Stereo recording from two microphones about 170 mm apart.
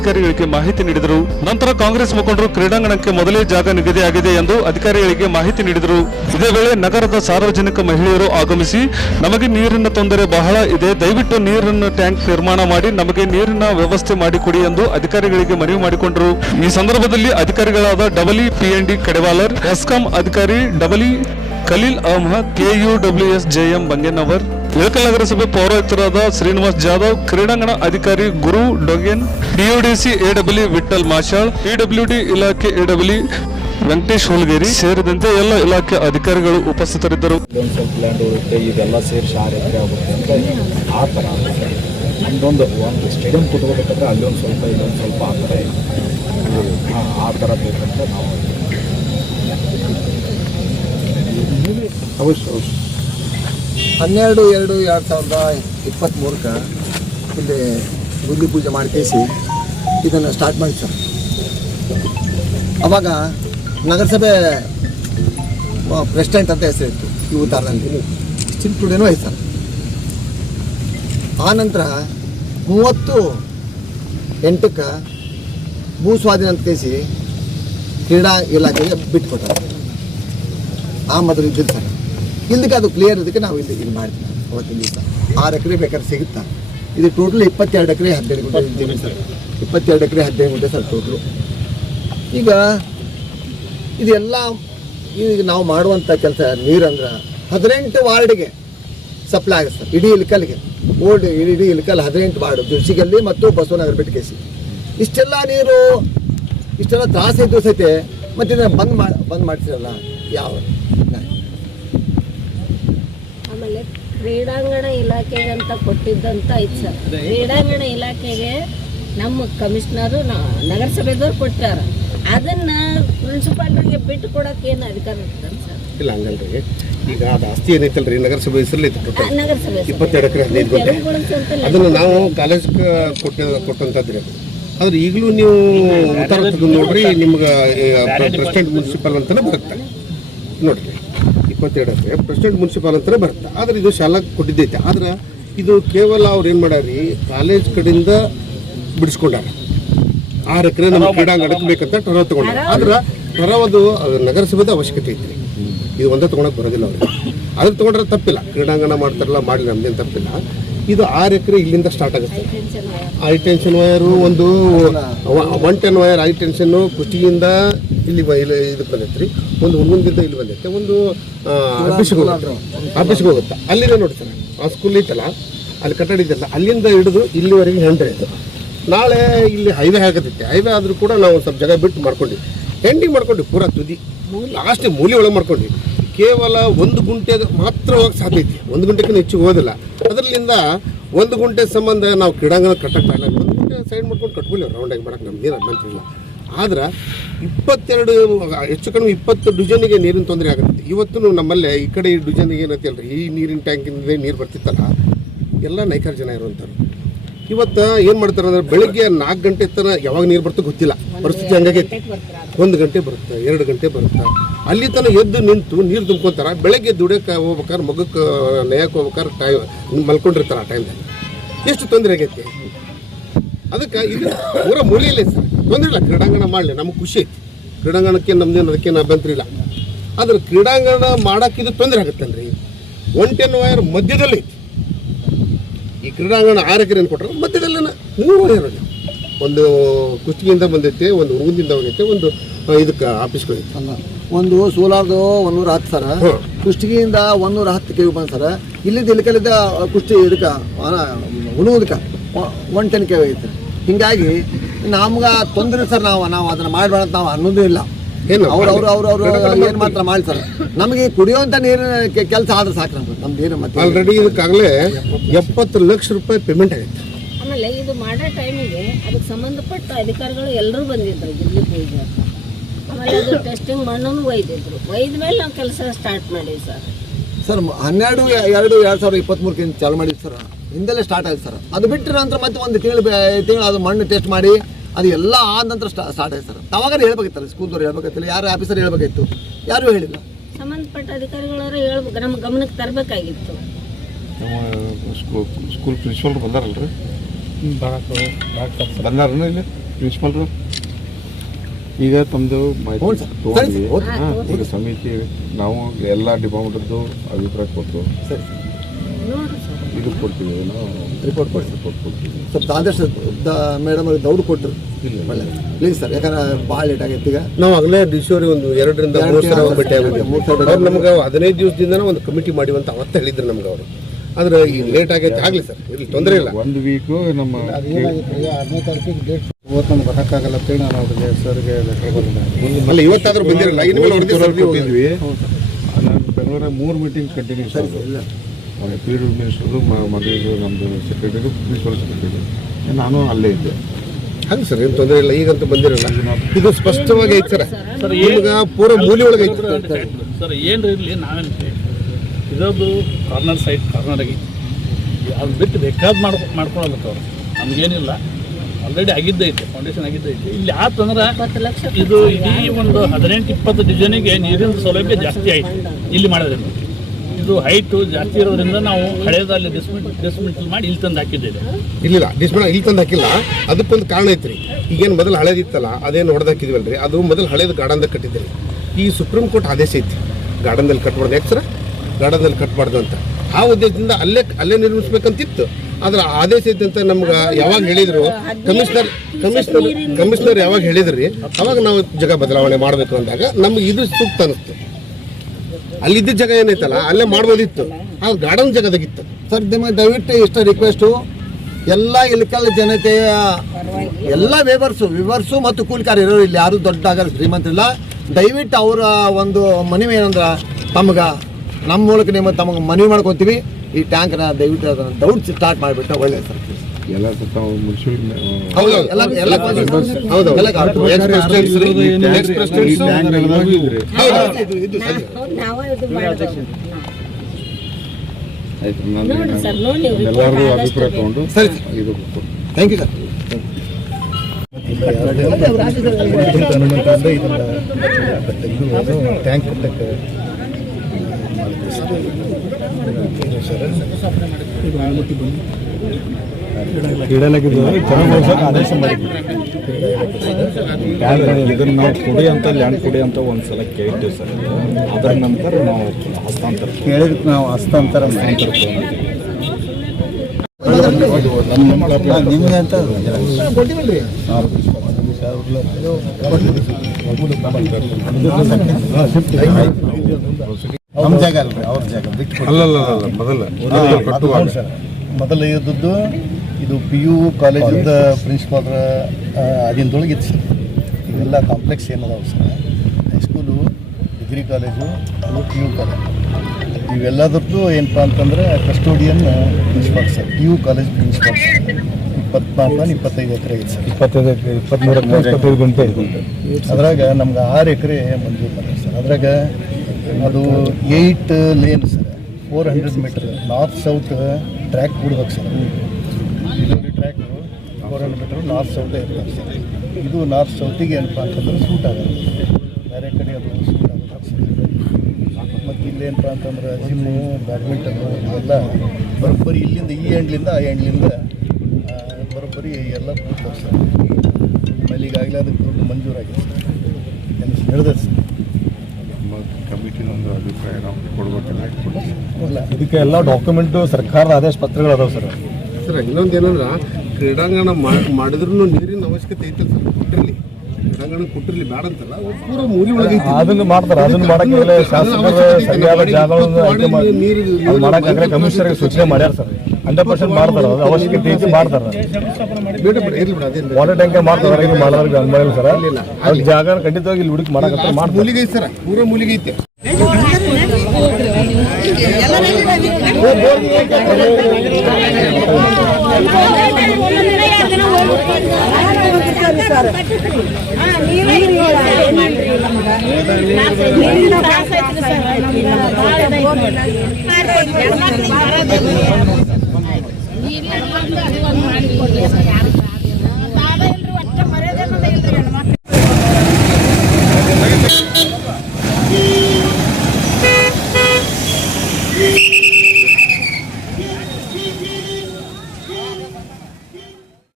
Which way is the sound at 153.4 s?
40° right (ahead or behind).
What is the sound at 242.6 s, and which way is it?
A man's voice, 25° right (ahead or behind).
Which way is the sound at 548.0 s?
Centre (ahead or behind).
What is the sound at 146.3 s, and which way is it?
A man's voice, 40° right (ahead or behind).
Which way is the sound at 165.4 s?
35° right (ahead or behind).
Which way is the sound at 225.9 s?
35° right (ahead or behind).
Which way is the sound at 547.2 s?
50° right (ahead or behind).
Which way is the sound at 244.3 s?
15° right (ahead or behind).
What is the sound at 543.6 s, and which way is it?
Speech, centre (ahead or behind).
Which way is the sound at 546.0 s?
5° right (ahead or behind).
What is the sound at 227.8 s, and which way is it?
A man's voice, 35° right (ahead or behind).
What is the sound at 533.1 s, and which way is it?
A man's voice, 10° left (ahead or behind).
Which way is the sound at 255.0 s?
20° right (ahead or behind).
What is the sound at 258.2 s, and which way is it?
A man's voice, 35° right (ahead or behind).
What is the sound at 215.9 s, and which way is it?
A man's voice, 35° right (ahead or behind).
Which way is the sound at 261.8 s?
25° right (ahead or behind).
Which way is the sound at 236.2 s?
30° right (ahead or behind).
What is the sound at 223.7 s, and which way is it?
A man's voice, 35° right (ahead or behind).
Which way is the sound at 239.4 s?
20° right (ahead or behind).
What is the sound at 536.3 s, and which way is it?
Speech, 35° right (ahead or behind).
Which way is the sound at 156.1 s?
35° right (ahead or behind).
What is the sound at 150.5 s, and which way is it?
A man's voice, 40° right (ahead or behind).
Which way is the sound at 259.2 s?
35° right (ahead or behind).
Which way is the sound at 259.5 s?
20° right (ahead or behind).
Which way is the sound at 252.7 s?
20° right (ahead or behind).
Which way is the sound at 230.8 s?
30° right (ahead or behind).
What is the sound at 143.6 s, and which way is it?
A man's voice, 40° right (ahead or behind).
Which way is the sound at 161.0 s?
35° right (ahead or behind).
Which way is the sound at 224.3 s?
10° right (ahead or behind).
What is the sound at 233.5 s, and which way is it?
A man's voice, 40° right (ahead or behind).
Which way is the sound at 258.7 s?
15° right (ahead or behind).